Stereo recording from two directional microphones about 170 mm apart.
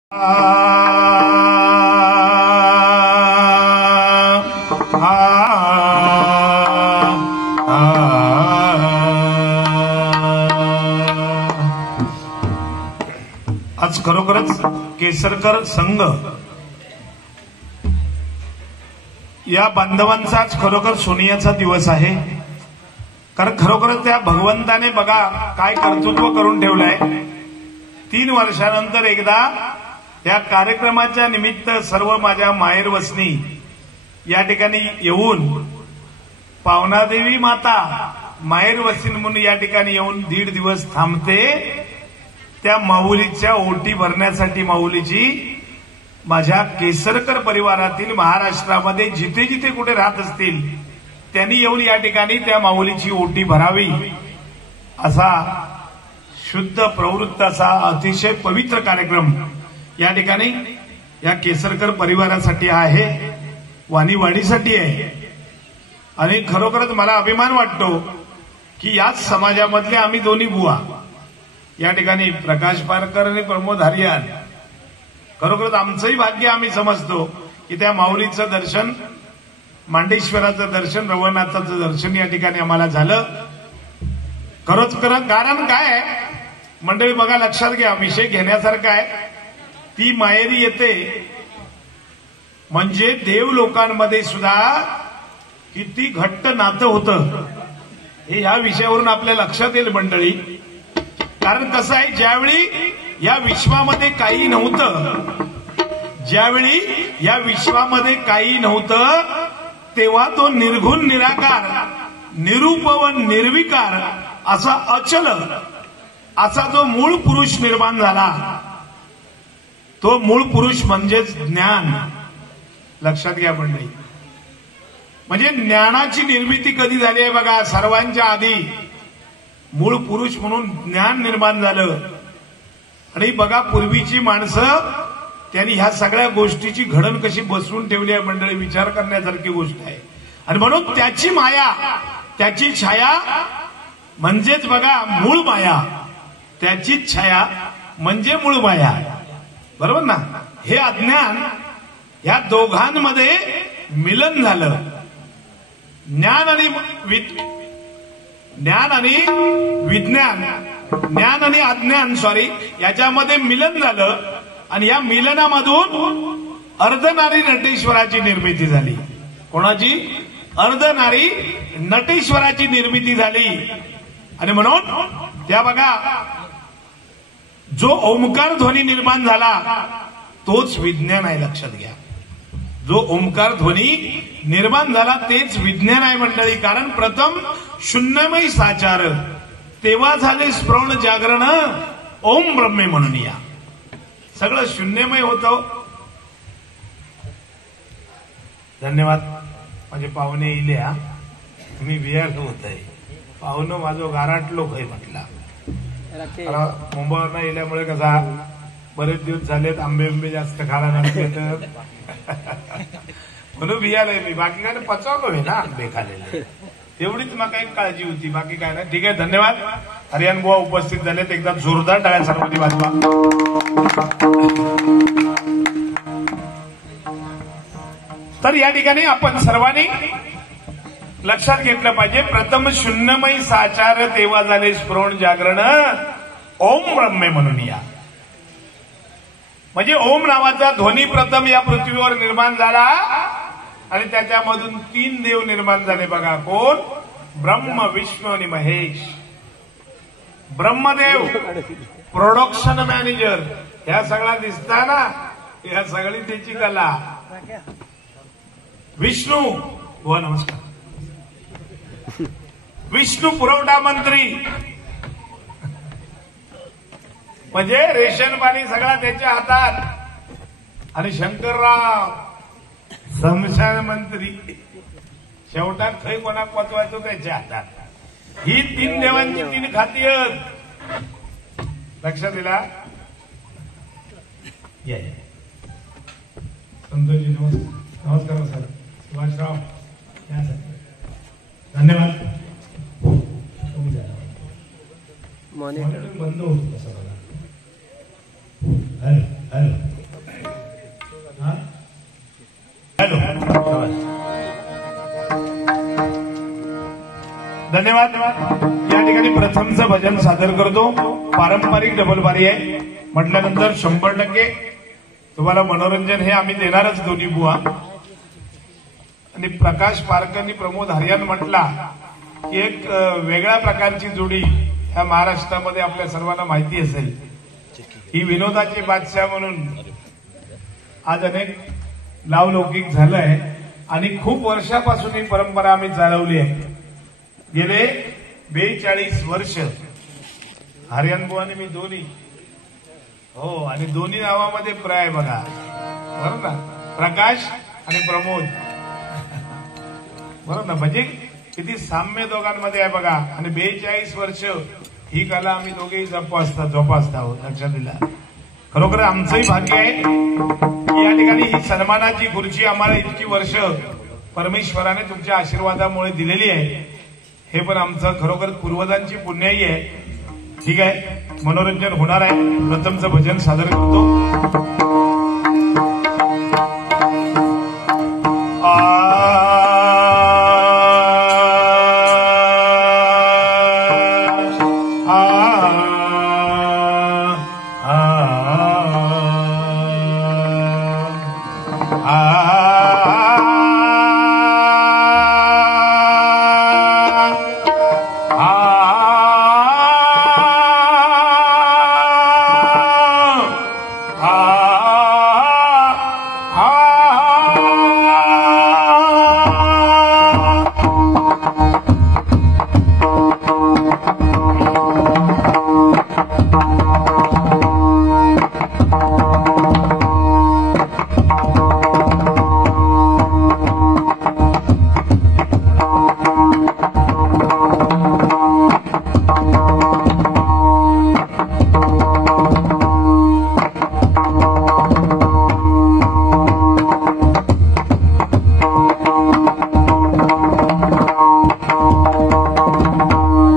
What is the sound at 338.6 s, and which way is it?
A man's voice, 15° left (ahead or behind).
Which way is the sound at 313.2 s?
15° left (ahead or behind).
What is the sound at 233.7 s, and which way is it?
A man's voice, 10° left (ahead or behind).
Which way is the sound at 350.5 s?
25° left (ahead or behind).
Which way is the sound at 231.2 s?
10° left (ahead or behind).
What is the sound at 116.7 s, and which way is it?
A man's voice, 20° left (ahead or behind).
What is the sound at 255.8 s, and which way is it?
A man's voice, 15° left (ahead or behind).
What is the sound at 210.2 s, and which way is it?
A man's voice, 15° left (ahead or behind).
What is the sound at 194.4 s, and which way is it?
A man's voice, 25° left (ahead or behind).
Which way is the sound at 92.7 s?
20° left (ahead or behind).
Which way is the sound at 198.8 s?
10° left (ahead or behind).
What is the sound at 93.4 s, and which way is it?
A man's voice, 20° left (ahead or behind).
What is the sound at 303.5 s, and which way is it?
Tabla, 10° left (ahead or behind).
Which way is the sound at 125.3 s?
20° left (ahead or behind).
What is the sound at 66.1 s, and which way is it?
A man's voice, 20° left (ahead or behind).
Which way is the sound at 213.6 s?
15° left (ahead or behind).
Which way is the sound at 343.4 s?
20° left (ahead or behind).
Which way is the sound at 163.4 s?
20° left (ahead or behind).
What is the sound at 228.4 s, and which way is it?
A man's voice, 10° left (ahead or behind).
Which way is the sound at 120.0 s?
20° left (ahead or behind).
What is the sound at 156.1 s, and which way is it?
A man's voice, 25° left (ahead or behind).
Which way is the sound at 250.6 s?
10° left (ahead or behind).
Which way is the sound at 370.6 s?
10° left (ahead or behind).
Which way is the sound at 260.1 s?
15° left (ahead or behind).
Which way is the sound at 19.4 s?
20° left (ahead or behind).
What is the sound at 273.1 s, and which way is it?
A man's voice, 10° left (ahead or behind).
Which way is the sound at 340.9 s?
20° left (ahead or behind).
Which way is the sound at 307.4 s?
20° left (ahead or behind).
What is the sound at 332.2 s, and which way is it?
A man's voice, 10° left (ahead or behind).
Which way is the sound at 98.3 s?
20° left (ahead or behind).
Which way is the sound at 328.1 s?
15° left (ahead or behind).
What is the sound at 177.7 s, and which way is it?
A man's voice, 20° left (ahead or behind).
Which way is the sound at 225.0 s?
85° left.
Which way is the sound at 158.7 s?
20° left (ahead or behind).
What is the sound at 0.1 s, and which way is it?
Chant, 20° left (ahead or behind).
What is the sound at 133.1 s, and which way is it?
A man's voice, 20° left (ahead or behind).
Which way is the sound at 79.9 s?
20° left (ahead or behind).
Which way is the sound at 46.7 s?
15° left (ahead or behind).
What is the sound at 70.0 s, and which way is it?
A man's voice, 20° left (ahead or behind).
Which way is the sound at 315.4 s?
20° left (ahead or behind).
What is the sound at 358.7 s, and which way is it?
A man's voice, 15° left (ahead or behind).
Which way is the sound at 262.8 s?
15° left (ahead or behind).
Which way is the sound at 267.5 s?
15° left (ahead or behind).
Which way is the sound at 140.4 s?
20° left (ahead or behind).